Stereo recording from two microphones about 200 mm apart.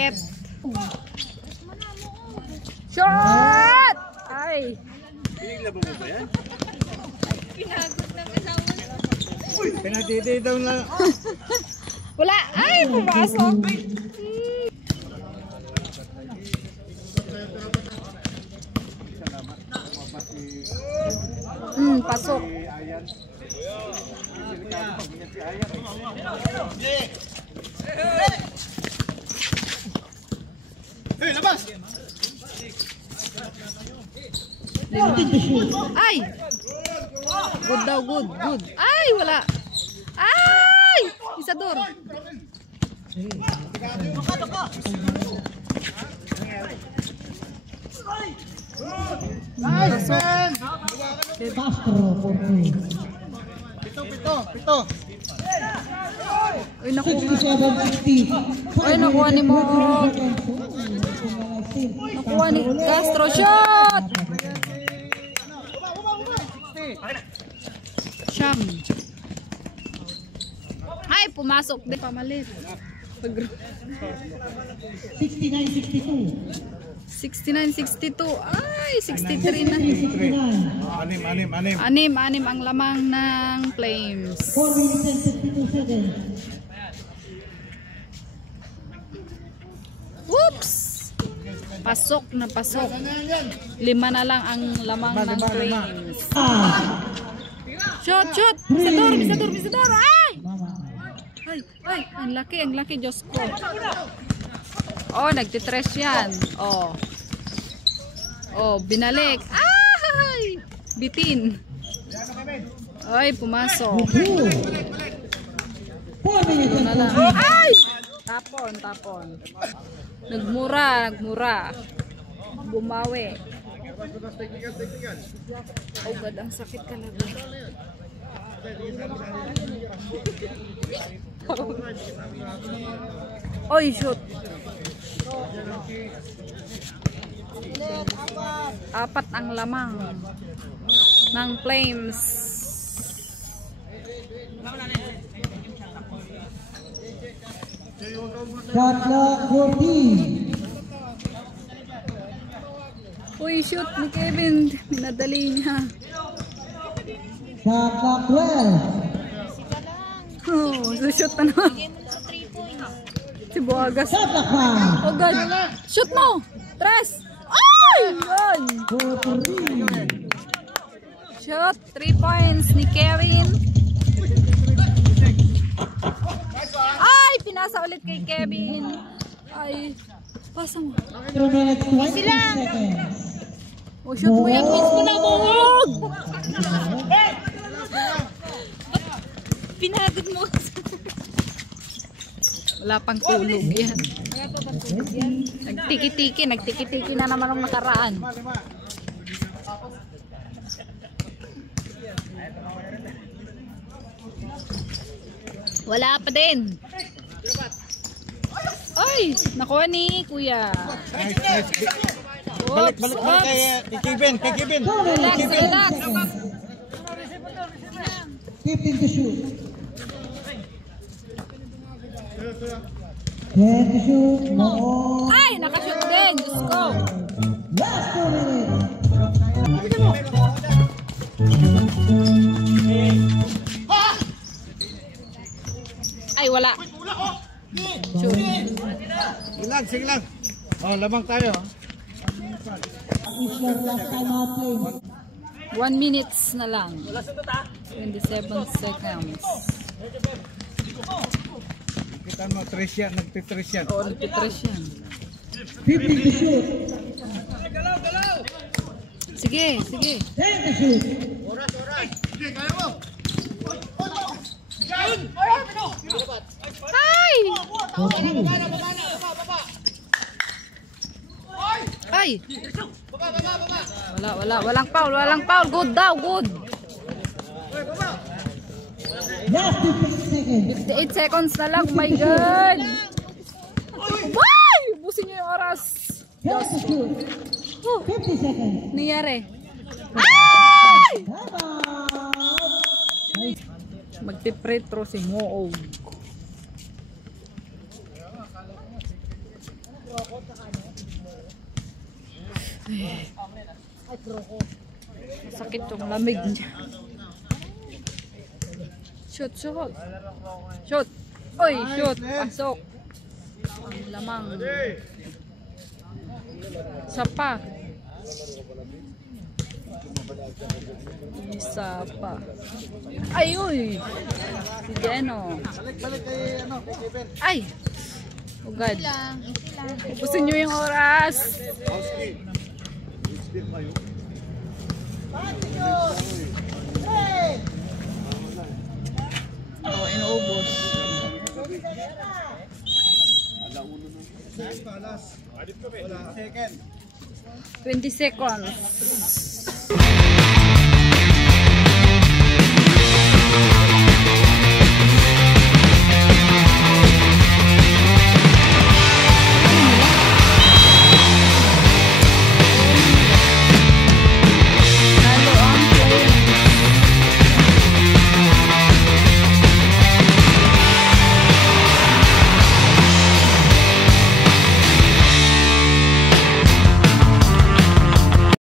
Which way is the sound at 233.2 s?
5° right (ahead or behind).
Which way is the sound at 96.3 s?
15° right (ahead or behind).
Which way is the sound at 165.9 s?
25° right (ahead or behind).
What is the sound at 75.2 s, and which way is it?
A woman's voice, 45° right (ahead or behind).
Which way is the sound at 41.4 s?
45° left (ahead or behind).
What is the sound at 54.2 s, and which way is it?
Speech, 30° right (ahead or behind).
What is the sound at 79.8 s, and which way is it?
A woman's voice, 45° right (ahead or behind).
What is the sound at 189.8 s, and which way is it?
A woman's voice, 30° left (ahead or behind).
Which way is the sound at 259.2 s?
30° left (ahead or behind).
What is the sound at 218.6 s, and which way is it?
A woman's voice, 15° right (ahead or behind).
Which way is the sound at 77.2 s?
50° left (ahead or behind).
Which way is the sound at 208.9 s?
30° left (ahead or behind).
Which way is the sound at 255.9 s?
50° right (ahead or behind).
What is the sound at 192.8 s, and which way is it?
Speech, 55° left (ahead or behind).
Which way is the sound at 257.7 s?
50° right (ahead or behind).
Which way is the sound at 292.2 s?
Centre (ahead or behind).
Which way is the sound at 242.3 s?
10° right (ahead or behind).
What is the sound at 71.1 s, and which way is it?
Speech, 40° left (ahead or behind).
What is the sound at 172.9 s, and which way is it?
Speech, 5° right (ahead or behind).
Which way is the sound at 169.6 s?
5° right (ahead or behind).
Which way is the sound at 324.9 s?
Centre (ahead or behind).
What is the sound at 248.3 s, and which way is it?
Speech, 30° right (ahead or behind).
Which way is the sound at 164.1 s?
25° right (ahead or behind).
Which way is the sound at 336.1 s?
20° left (ahead or behind).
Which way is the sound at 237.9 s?
35° right (ahead or behind).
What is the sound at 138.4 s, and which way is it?
Speech, 25° right (ahead or behind).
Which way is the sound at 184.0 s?
15° right (ahead or behind).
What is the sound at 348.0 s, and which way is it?
Speech, 5° right (ahead or behind).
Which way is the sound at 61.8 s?
15° right (ahead or behind).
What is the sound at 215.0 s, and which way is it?
Speech, 30° right (ahead or behind).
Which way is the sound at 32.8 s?
10° left (ahead or behind).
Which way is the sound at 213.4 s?
30° left (ahead or behind).